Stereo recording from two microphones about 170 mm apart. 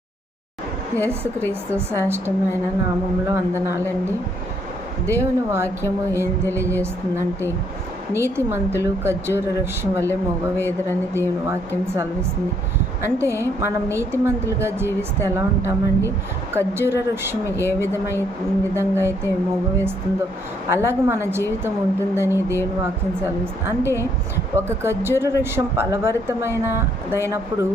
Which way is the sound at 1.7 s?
15° right (ahead or behind).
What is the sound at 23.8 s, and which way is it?
A woman's voice, 15° right (ahead or behind).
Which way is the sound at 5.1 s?
15° right (ahead or behind).